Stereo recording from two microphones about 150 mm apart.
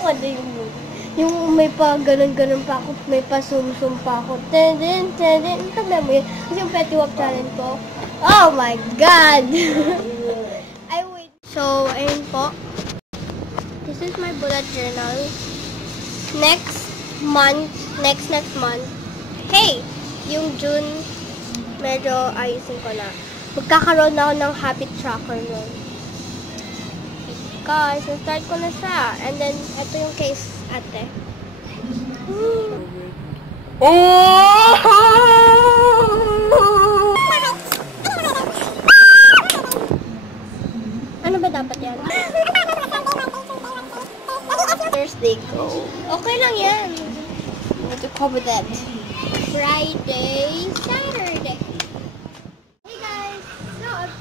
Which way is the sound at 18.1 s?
25° left (ahead or behind).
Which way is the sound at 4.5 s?
15° right (ahead or behind).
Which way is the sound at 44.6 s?
5° right (ahead or behind).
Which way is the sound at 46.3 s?
35° left (ahead or behind).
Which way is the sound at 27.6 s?
5° left (ahead or behind).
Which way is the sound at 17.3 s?
30° left (ahead or behind).